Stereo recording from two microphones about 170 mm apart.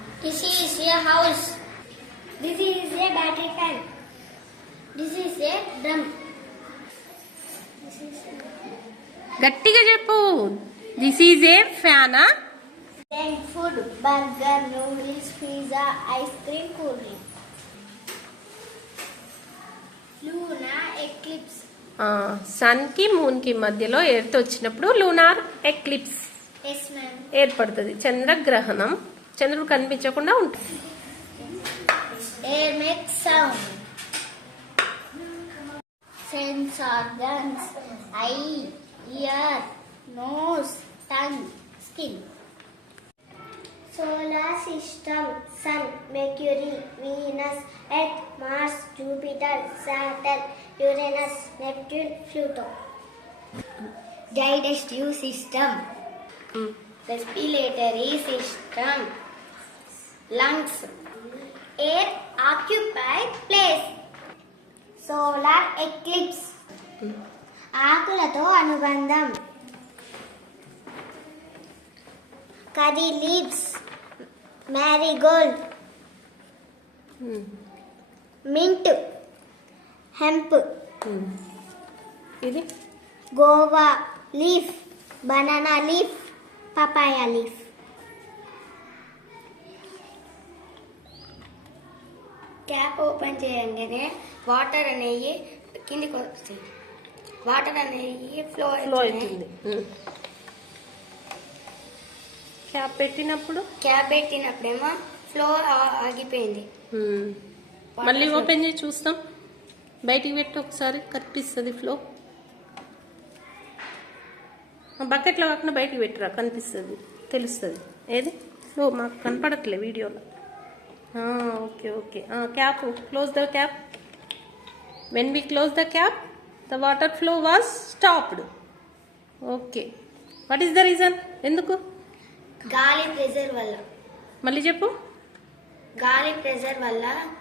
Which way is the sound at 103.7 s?
60° right (ahead or behind).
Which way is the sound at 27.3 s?
10° left (ahead or behind).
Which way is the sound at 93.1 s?
40° right (ahead or behind).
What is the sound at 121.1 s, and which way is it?
A woman's voice, 15° right (ahead or behind).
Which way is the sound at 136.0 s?
35° right (ahead or behind).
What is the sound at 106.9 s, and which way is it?
A woman's voice, 25° right (ahead or behind).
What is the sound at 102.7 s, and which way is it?
Speech, 15° right (ahead or behind).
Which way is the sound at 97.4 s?
60° right (ahead or behind).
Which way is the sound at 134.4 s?
30° right (ahead or behind).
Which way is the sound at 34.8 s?
15° right (ahead or behind).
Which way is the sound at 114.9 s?
15° right (ahead or behind).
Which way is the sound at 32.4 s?
30° right (ahead or behind).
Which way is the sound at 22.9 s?
5° left (ahead or behind).